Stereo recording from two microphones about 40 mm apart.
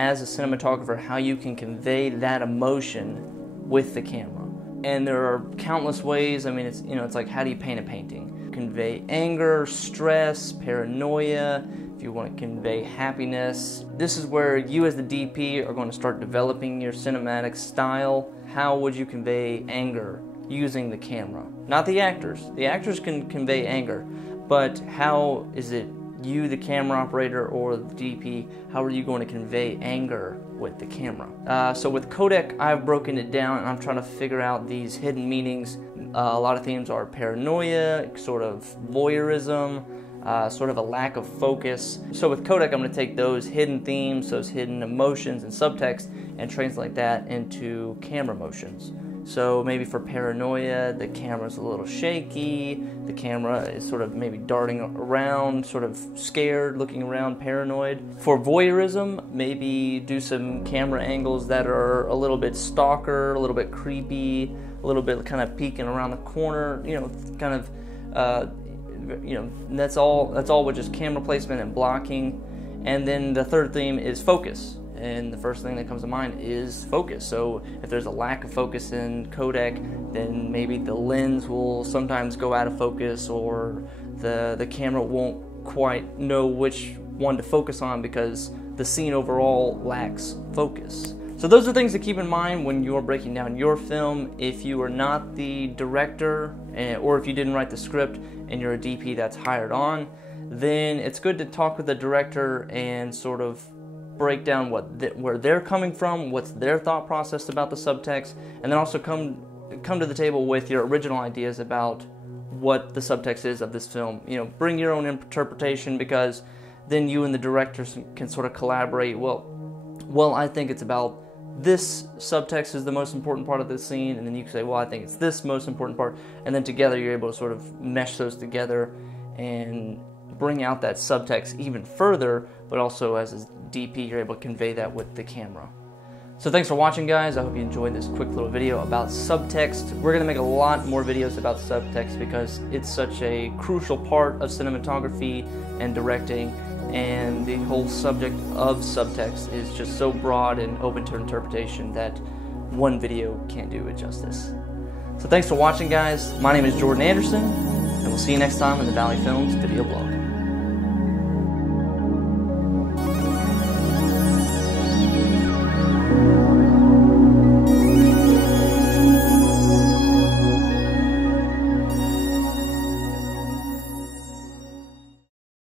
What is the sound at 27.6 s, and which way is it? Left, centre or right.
Speech, centre.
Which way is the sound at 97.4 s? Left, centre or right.
Centre.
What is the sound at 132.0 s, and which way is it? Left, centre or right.
Speech, left.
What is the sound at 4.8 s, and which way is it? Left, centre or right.
Speech, centre.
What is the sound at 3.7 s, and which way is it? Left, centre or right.
Speech, left.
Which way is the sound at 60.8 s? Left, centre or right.
Centre.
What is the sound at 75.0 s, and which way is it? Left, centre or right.
Speech, centre.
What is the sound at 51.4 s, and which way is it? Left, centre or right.
Speech, centre.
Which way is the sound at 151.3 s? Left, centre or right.
Centre.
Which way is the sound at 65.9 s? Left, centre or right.
Centre.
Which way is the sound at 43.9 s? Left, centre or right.
Left.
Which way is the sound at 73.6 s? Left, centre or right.
Left.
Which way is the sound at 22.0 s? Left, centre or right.
Centre.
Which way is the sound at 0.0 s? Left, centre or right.
Centre.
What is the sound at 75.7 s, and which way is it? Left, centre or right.
Speech, centre.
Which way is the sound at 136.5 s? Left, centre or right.
Centre.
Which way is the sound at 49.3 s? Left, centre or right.
Centre.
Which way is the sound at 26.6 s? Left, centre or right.
Left.